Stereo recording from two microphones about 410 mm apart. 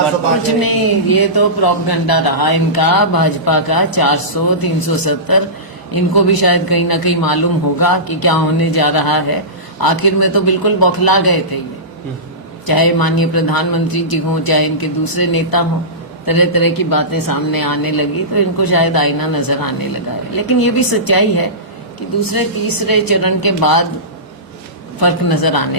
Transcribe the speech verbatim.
कुछ नहीं, ये तो प्रोपेगेंडा रहा इनका, भाजपा का चार सौ तीन सौ सत्तर। इनको भी शायद कहीं ना कहीं मालूम होगा कि क्या होने जा रहा है। आखिर में तो बिल्कुल बौखला गए थे ये, चाहे माननीय प्रधानमंत्री जी हों चाहे इनके दूसरे नेता हों, तरह तरह की बातें सामने आने लगी तो इनको शायद आईना नजर आने लगा है। लेकिन ये भी सच्चाई है कि दूसरे तीसरे चरण के बाद फर्क नजर आने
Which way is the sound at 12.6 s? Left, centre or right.
Left.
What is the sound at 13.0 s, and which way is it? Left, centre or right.
A man's voice, left.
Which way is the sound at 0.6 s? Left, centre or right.
Left.